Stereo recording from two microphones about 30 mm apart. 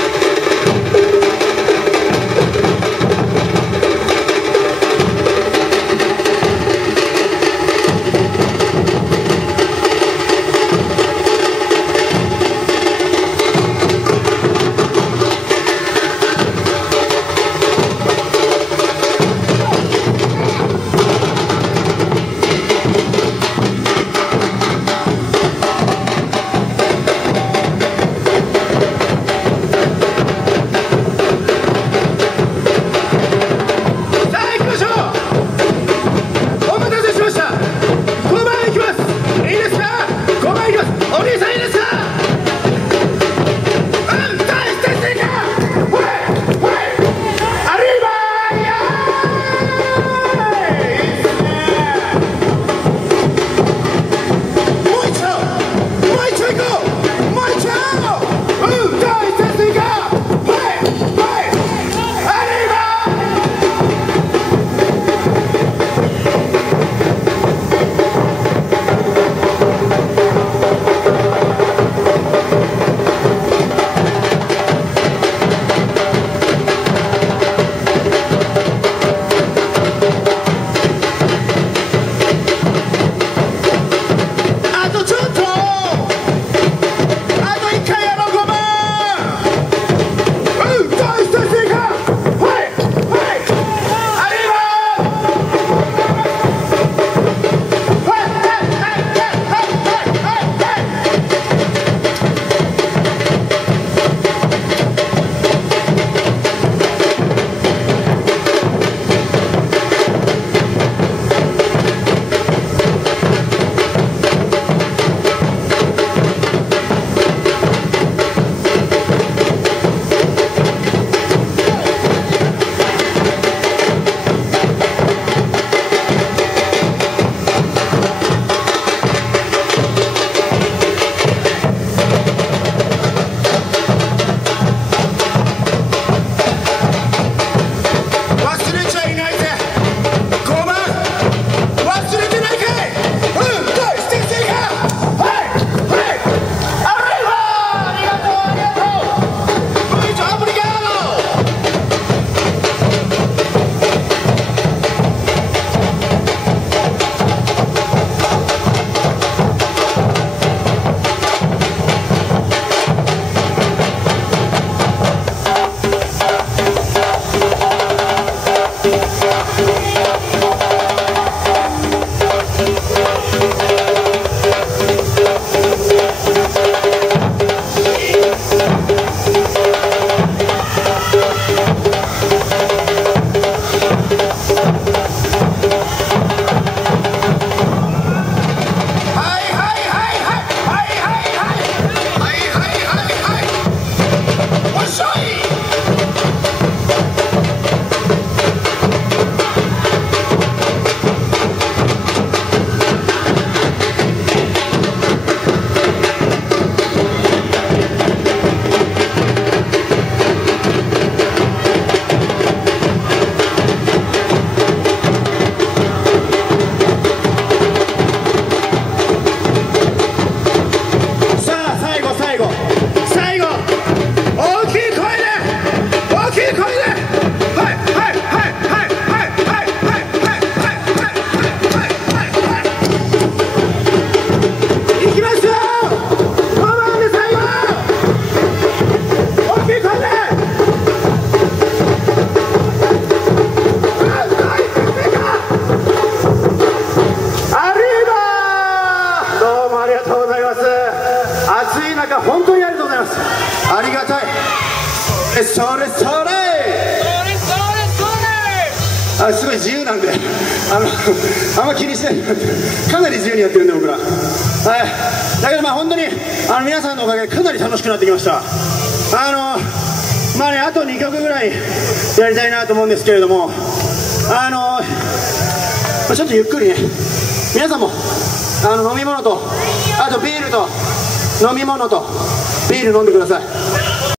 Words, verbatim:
それそれあ、すごい自由なんで、あのあんま気にしないでかなり自由にやってるんで僕ら、はい、だけどまあ本当にあの皆さんのおかげでかなり楽しくなってきました。あのまあね、あとにきょくぐらいやりたいなと思うんですけれども、あのちょっとゆっくりね、皆さんもあの飲み物と、あとビールと飲み物とビール飲んでください。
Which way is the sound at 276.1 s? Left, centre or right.
Left.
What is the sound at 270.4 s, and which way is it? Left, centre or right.
A man's voice, left.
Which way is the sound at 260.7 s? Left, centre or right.
Left.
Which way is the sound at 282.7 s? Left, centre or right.
Left.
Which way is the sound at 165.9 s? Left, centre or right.
Centre.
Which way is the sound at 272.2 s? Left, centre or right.
Left.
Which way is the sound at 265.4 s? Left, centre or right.
Left.